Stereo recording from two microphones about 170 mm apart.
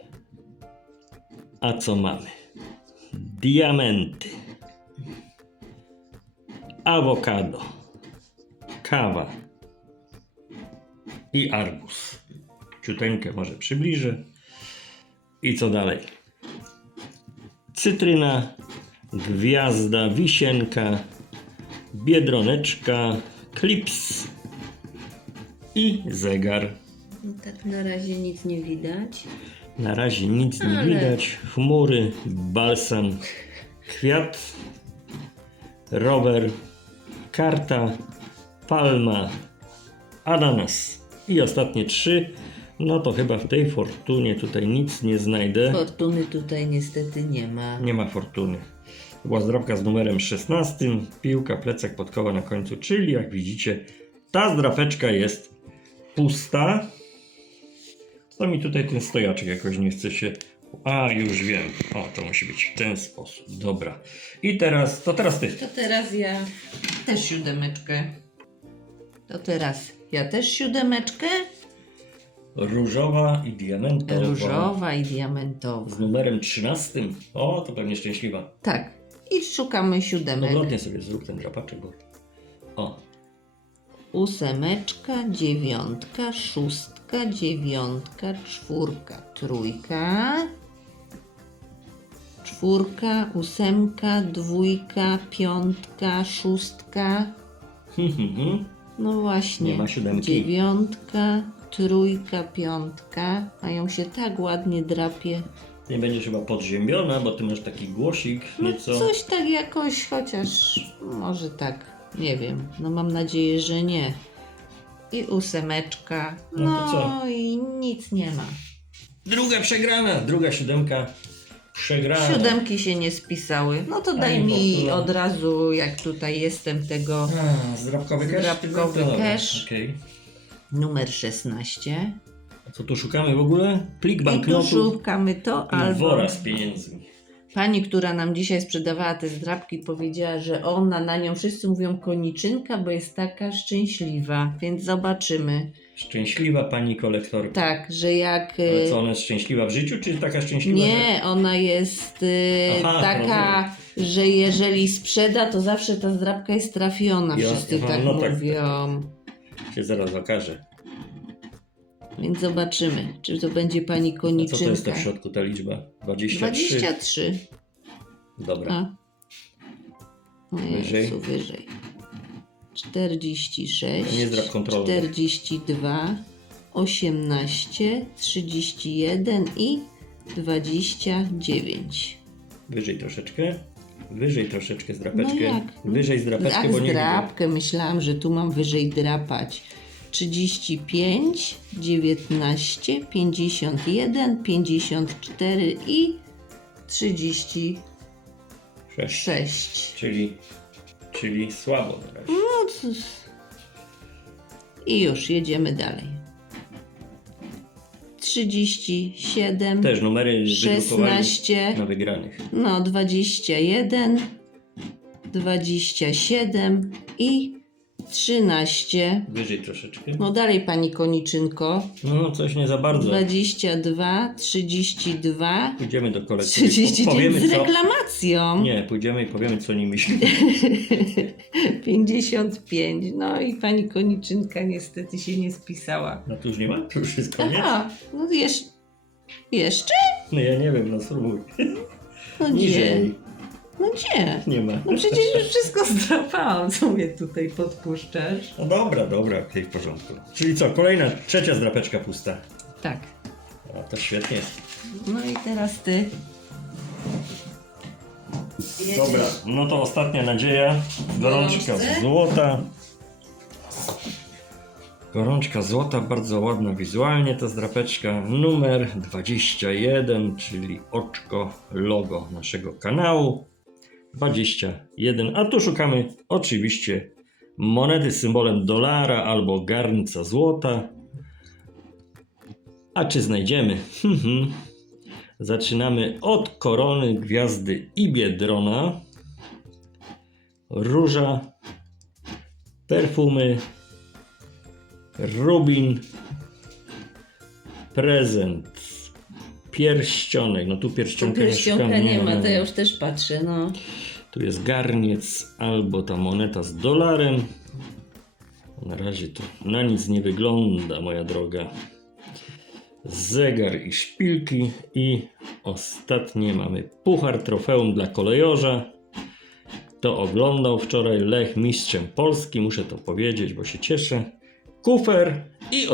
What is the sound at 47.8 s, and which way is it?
Speech, centre (ahead or behind).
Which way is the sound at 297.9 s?
30° left (ahead or behind).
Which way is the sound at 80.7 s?
65° left (ahead or behind).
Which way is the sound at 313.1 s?
30° left (ahead or behind).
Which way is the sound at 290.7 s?
35° left (ahead or behind).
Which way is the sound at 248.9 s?
80° left.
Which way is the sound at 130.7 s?
10° left (ahead or behind).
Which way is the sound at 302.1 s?
90° left.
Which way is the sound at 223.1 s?
35° left (ahead or behind).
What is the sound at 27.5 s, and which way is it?
Speech, 60° left (ahead or behind).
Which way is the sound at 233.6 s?
35° left (ahead or behind).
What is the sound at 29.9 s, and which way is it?
Speech, 35° left (ahead or behind).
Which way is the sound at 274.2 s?
30° left (ahead or behind).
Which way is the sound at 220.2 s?
35° left (ahead or behind).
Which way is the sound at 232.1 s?
15° left (ahead or behind).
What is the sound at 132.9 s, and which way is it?
Speech, 75° left (ahead or behind).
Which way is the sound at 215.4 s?
40° left (ahead or behind).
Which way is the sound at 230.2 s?
35° left (ahead or behind).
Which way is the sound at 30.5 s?
75° left (ahead or behind).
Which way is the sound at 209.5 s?
40° left (ahead or behind).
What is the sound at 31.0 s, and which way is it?
Speech, 35° left (ahead or behind).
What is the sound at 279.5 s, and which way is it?
Speech, 20° left (ahead or behind).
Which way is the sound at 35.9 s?
35° left (ahead or behind).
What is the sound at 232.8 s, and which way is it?
Speech, 5° left (ahead or behind).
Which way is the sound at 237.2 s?
20° left (ahead or behind).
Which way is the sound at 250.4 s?
65° left (ahead or behind).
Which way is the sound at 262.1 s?
50° left (ahead or behind).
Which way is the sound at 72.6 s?
75° left (ahead or behind).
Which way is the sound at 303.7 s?
35° left (ahead or behind).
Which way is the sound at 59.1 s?
5° right (ahead or behind).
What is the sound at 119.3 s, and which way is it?
Speech, 75° left (ahead or behind).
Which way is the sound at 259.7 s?
45° left (ahead or behind).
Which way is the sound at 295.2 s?
25° left (ahead or behind).